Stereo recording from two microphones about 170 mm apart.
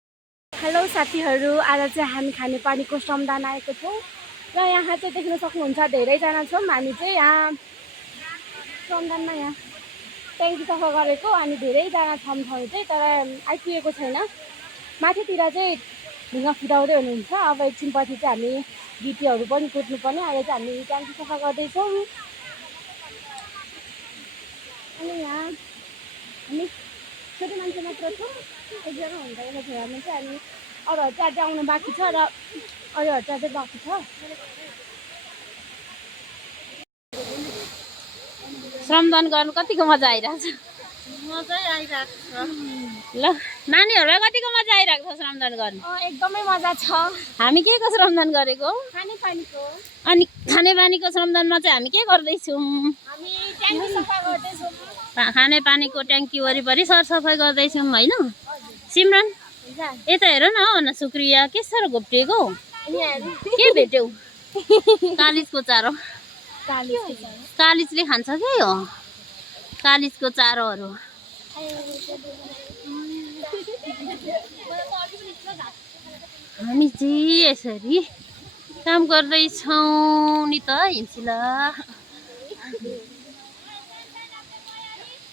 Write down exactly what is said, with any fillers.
Hello साथीहरू, आज चाहिँ हामी खानेपानीको श्रमदान आएको छौँ र यहाँ चाहिँ देख्न सक्नुहुन्छ धेरैजना छौँ। हामी चाहिँ यहाँ श्रमदानमा यहाँ ट्याङ्की सफा गरेको अनि धेरैजना छौँ ठाउँ चाहिँ, तर आइपुगेको छैन। माथितिर चाहिँ ढुङ्गा फिटाउँदै हुनुहुन्छ। अब एकछिनपछि चाहिँ हामी गिटीहरू पनि कुट्नुपर्ने। अहिले चाहिँ हामी ट्याङ्की सफा गर्दैछौँ। अनि यहाँ हामी छोटो मान्छे मात्र छौँ, एकजना हुन्छ यता छोरामा चाहिँ। अनि अरूहरू चाहिँ अझै आउनु बाँकी छ र अरूहरू चाहिँ अझै बाँकी छ। श्रमदान गर्नु कतिको मजा आइरहेको छ? मजै आइरहेको छ। ल नानीहरूलाई कतिको मजा आइरहेको छ श्रमदान गर्नु? एकदमै मजा छ। हामी के को श्रमदान गरेको? खानेपानीको। अनि खानेपानीको श्रमदानमा चाहिँ हामी के गर्दैछौँ? हामी ट्याङ्की सफा गर्दैछौँ। खानेपानीको ट्याङ्की वरिपरि सरसफाइ गर्दैछौँ होइन सिमरन? यता हेर न, सुक्रिया के साह्रो घोप्टिएको के भेट्यौ? कालिजको चारो। कालिजले खान्छ के हो कालिजको चारोहरू? हामी चाहिँ यसरी काम गर्दैछौँ नि त हिम्सिला।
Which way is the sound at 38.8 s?
10° left (ahead or behind).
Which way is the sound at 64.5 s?
35° left (ahead or behind).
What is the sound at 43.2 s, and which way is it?
Speech, 5° left (ahead or behind).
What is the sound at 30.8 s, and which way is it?
Speech, 40° right (ahead or behind).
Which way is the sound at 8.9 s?
40° right (ahead or behind).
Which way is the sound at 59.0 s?
Centre (ahead or behind).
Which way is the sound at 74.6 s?
50° right (ahead or behind).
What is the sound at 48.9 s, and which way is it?
Speech, 55° left (ahead or behind).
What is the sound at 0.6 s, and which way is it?
Speech, 10° right (ahead or behind).